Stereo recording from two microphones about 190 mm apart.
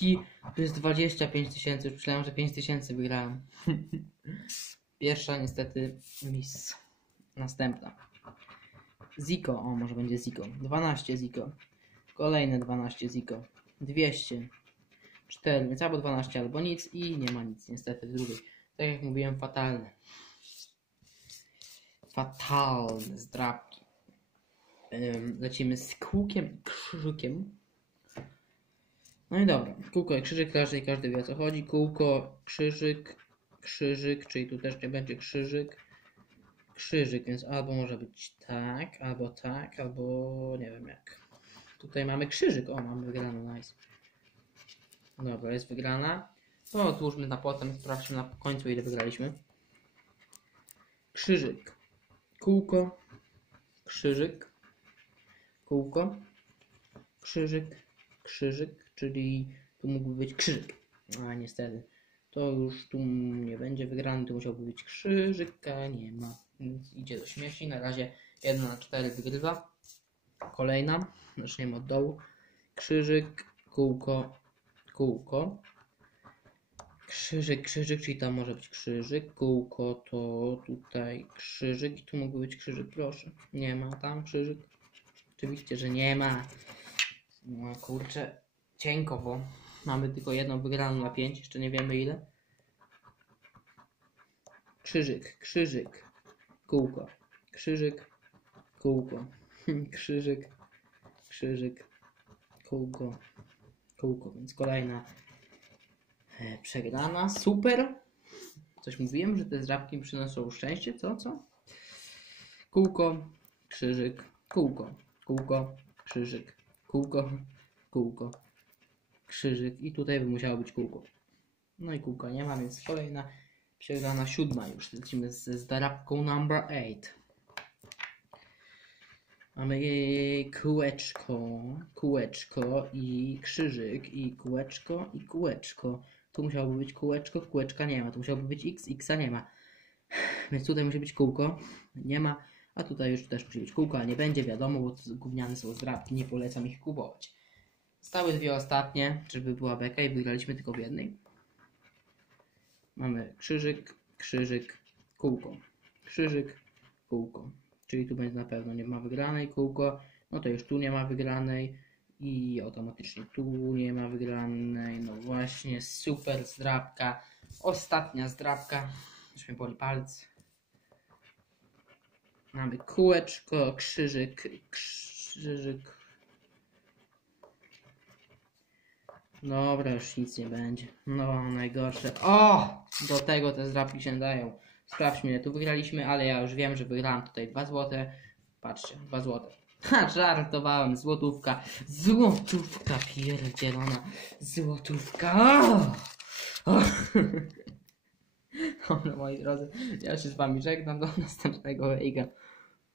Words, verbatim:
to jest dwadzieścia pięć tysięcy. Już myślałem, że pięć tysięcy wygrałem. Pierwsza niestety miss. Następna. Ziko. O, może będzie Ziko. dwanaście Ziko. Kolejne dwanaście Ziko. dwieście. cztery. Więc albo dwanaście, albo nic. I nie ma nic niestety w drugiej. Tak jak mówiłem, fatalne. Fatalne zdrabki. Lecimy z kółkiem i krzyżykiem. No i dobra. Kółko i krzyżyk, każdy, każdy wie o co chodzi. Kółko, krzyżyk, krzyżyk, czyli tu też nie będzie krzyżyk. Krzyżyk, więc albo może być tak, albo tak, albo nie wiem jak. Tutaj mamy krzyżyk. O, mamy wygraną, nice. Dobra, jest wygrana. To odłóżmy na potem, sprawdźmy na końcu ile wygraliśmy. Krzyżyk, kółko, krzyżyk, kółko, krzyżyk, krzyżyk, czyli tu mógłby być krzyżyk. A niestety, to już tu nie będzie wygrany, tu musiałby być krzyżyka, nie ma. Więc idzie do śmieci. Na razie jeden na cztery wygrywa. Kolejna, zaczniemy od dołu. Krzyżyk, kółko, kółko. Krzyżyk, krzyżyk, czyli tam może być krzyżyk. Kółko to tutaj krzyżyk i tu mógłby być krzyżyk, proszę. Nie ma tam krzyżyk. Oczywiście, że nie ma. No kurczę, cienko, bo mamy tylko jedną wygraną na pięć, jeszcze nie wiemy ile. Krzyżyk, krzyżyk, kółko, krzyżyk, kółko, krzyżyk, krzyżyk, kółko, kółko, więc kolejna e, przegrana, super. Coś mówiłem, że te zdrabki przynoszą szczęście, co, co? Kółko, krzyżyk, kółko, kółko, krzyżyk, kółko, kółko, krzyżyk i tutaj by musiało być kółko. No i kółka nie ma, więc kolejna przegrana, siódma już. Lecimy z zdrabką number eight. Mamy kółeczko, kółeczko i krzyżyk i kółeczko i kółeczko. Tu musiałoby być kółeczko, kółeczka nie ma. Tu musiałoby być x, xa nie ma. Więc tutaj musi być kółko, nie ma. A tutaj już też musi być kółko, ale nie będzie, wiadomo, bo gówniane są zdrabki, nie polecam ich kupować. Zostały dwie ostatnie, żeby była beka i wygraliśmy tylko w jednej. Mamy krzyżyk, krzyżyk, kółko, krzyżyk, kółko. Czyli tu będzie na pewno nie ma wygranej, kółko, no to już tu nie ma wygranej i automatycznie tu nie ma wygranej. No właśnie, super zdrabka. Ostatnia zdrabka, już mi boli palec. Mamy kółeczko, krzyżyk, krzyżyk. Dobra, już nic nie będzie. No, najgorsze. O! Do tego te zdrabki się dają. Sprawdźmy, tu wygraliśmy, ale ja już wiem, że wygrałem tutaj dwa złote. Patrzcie, dwa złote. Ha, żartowałem. Złotówka. Złotówka pierdzielona. Złotówka. O! O! Dobra, moi drodzy, ja się z wami żegnam. Do następnego wejga.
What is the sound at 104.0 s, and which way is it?
Speech, 40° left (ahead or behind).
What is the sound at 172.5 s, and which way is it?
Speech, 45° left (ahead or behind).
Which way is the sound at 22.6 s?
35° left (ahead or behind).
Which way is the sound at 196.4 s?
30° left (ahead or behind).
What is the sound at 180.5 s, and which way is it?
Speech, 50° left (ahead or behind).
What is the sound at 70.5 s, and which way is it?
Speech, 45° left (ahead or behind).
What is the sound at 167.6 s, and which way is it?
Speech, 30° left (ahead or behind).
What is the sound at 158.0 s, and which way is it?
Speech, 45° left (ahead or behind).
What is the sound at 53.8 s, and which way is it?
Speech, 35° left (ahead or behind).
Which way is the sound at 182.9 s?
20° left (ahead or behind).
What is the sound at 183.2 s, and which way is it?
Speech, 35° left (ahead or behind).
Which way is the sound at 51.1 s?
45° left (ahead or behind).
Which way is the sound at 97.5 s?
45° left (ahead or behind).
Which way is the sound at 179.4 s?
45° left (ahead or behind).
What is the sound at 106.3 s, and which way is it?
Speech, 45° left (ahead or behind).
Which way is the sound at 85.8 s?
45° left (ahead or behind).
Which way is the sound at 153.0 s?
45° left (ahead or behind).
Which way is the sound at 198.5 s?
35° left (ahead or behind).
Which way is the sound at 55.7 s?
40° left (ahead or behind).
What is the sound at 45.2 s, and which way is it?
Speech, 45° left (ahead or behind).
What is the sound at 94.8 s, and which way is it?
Speech, 45° left (ahead or behind).